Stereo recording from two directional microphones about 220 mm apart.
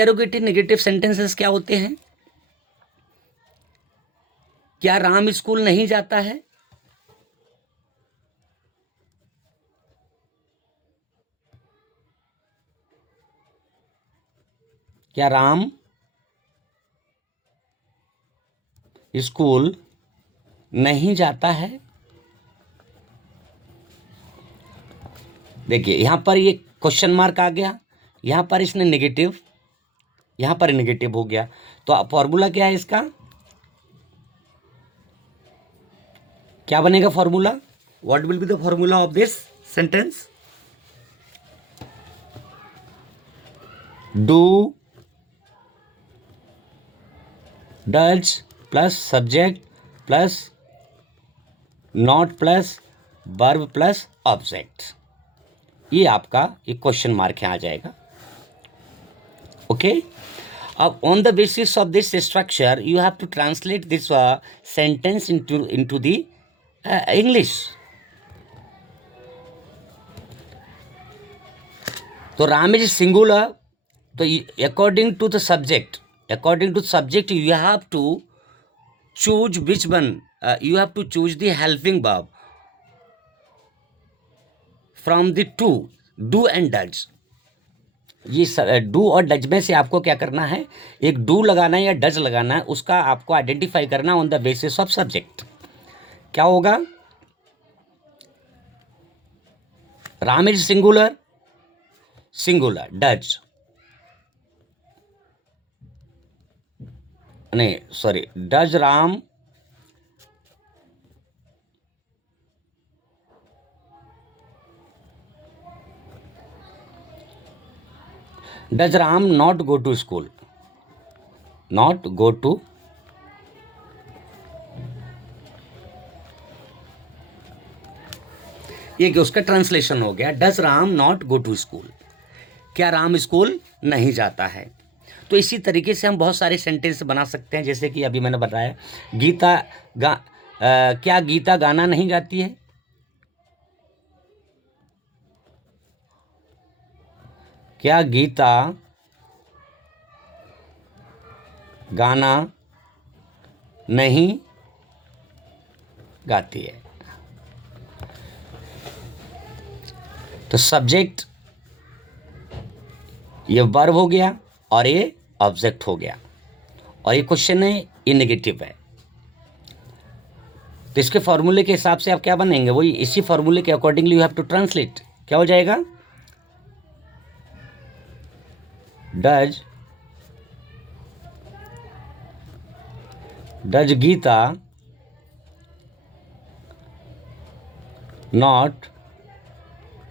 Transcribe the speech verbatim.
Interrogative negative sentences क्या होते हैं? क्या राम स्कूल नहीं जाता है? क्या राम स्कूल नहीं जाता है? देखिए यहां पर ये क्वेश्चन मार्क आ गया, यहां पर इसने नेगेटिव, यहां पर नेगेटिव हो गया। तो फॉर्मूला क्या है इसका? क्या बनेगा formula? What will be the formula of this sentence? Do does plus subject plus not plus verb plus object. ये आपका एक क्वेश्चन मार्क है आ जाएगा। ओके, अब on the basis of this structure you have to translate this sentence into into the English. तो Ram is singular, तो according to the subject, according to subject you have to choose which one, uh, you have to choose the helping verb from the two, do and does। ये do और does में से आपको क्या करना है? एक डू लगाना है या डज लगाना है, उसका आपको आइडेंटिफाई करना on the basis of subject. क्या होगा? Ram is singular, singular does, नहीं sorry, does Ram does Ram not go to school, not go to ये उसका ट्रांसलेशन हो गया, does Ram not go to school. क्या राम स्कूल नहीं जाता है? तो इसी तरीके से हम बहुत सारे सेंटेंस बना सकते हैं, जैसे कि अभी मैंने बताया गीता गा आ, क्या गीता गाना नहीं गाती है? क्या गीता गाना नहीं गाती है? तो सब्जेक्ट ये वर्ब हो गया और ये ऑब्जेक्ट हो गया, और ये क्वेश्चन है ये नेगेटिव है। तो इसके फॉर्मूले के हिसाब से आप क्या बनेंगे? वही इसी फॉर्मूले के accordingly you have to translate. क्या हो जाएगा? Does does Gita not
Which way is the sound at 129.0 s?
45° right (ahead or behind).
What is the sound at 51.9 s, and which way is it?
Speech, 25° right (ahead or behind).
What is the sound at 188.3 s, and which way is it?
Speech, 25° right (ahead or behind).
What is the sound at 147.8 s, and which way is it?
Speech, 25° right (ahead or behind).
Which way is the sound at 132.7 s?
50° right (ahead or behind).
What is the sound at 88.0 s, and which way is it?
Speech, 20° right (ahead or behind).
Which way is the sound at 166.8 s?
20° right (ahead or behind).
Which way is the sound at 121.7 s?
25° right (ahead or behind).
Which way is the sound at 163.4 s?
25° right (ahead or behind).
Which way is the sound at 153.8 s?
25° right (ahead or behind).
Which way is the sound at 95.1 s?
25° right (ahead or behind).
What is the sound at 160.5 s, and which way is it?
Speech, 20° right (ahead or behind).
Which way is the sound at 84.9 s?
45° right (ahead or behind).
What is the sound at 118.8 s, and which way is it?
Speech, 25° right (ahead or behind).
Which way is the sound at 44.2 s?
20° right (ahead or behind).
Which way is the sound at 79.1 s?
45° right (ahead or behind).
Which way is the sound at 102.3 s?
20° right (ahead or behind).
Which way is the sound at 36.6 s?
25° right (ahead or behind).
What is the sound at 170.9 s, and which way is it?
Speech, 25° right (ahead or behind).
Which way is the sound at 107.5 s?
25° right (ahead or behind).